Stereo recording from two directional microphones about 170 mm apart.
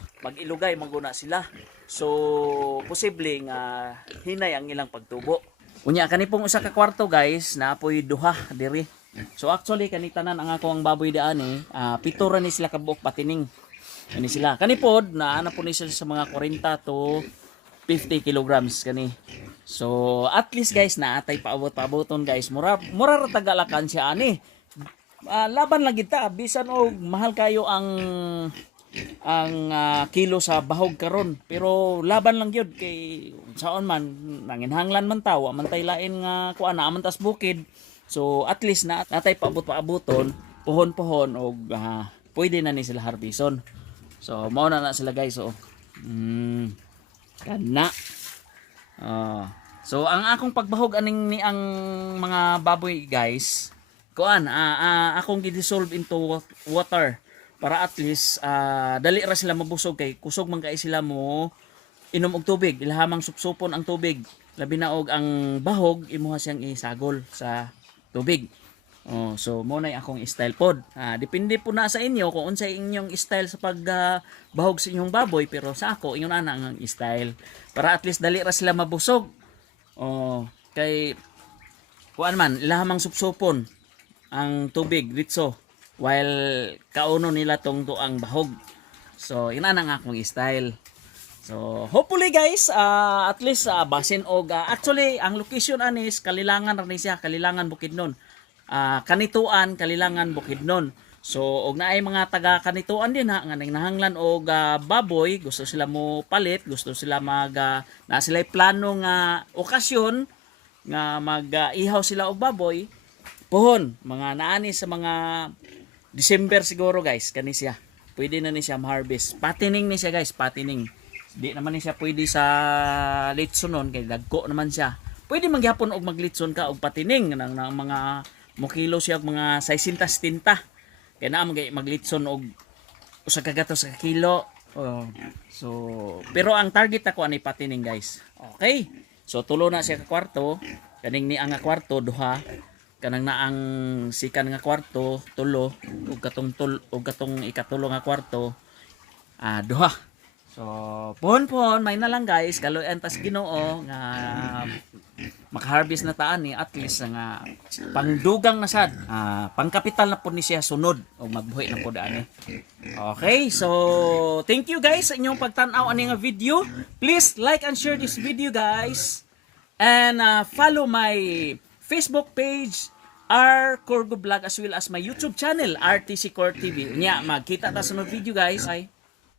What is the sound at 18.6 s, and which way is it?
Speech, 25° left (ahead or behind).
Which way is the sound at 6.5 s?
20° left (ahead or behind).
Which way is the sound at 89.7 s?
20° left (ahead or behind).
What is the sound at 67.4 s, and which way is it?
Speech, 15° left (ahead or behind).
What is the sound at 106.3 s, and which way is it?
Speech, 25° left (ahead or behind).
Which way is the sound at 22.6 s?
20° left (ahead or behind).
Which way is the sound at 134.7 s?
20° left (ahead or behind).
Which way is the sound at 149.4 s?
25° left (ahead or behind).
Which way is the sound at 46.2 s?
35° left (ahead or behind).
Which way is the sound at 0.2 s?
15° left (ahead or behind).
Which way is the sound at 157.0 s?
15° left (ahead or behind).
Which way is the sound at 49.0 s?
30° left (ahead or behind).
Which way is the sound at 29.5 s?
20° left (ahead or behind).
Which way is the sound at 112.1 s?
20° left (ahead or behind).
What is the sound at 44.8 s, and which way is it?
Speech, 25° left (ahead or behind).